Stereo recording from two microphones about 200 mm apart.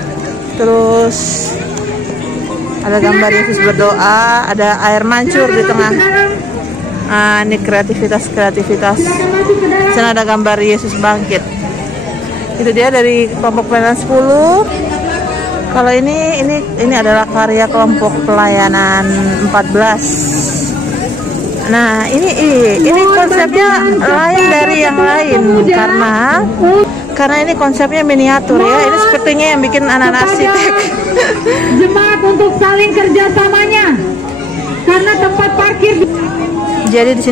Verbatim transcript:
Terus ada gambar Yesus berdoa, ada air mancur di tengah. Nah, ini kreativitas-kreativitas. Di sana ada gambar Yesus bangkit. Itu dia dari kelompok pelayanan sepuluh. Kalau ini ini ini adalah karya kelompok pelayanan empat belas. Nah, ini ini konsepnya lain dari yang lain karena karena ini konsepnya miniatur ya. Ini sepertinya yang bikin anak-anak arsitek. Jemaat untuk saling kerjasamanya karena tempat parkir. Jadi di sini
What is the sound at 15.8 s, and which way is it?
Speech, centre (ahead or behind).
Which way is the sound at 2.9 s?
15° right (ahead or behind).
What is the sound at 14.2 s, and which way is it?
Speech, 15° right (ahead or behind).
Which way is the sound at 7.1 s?
5° right (ahead or behind).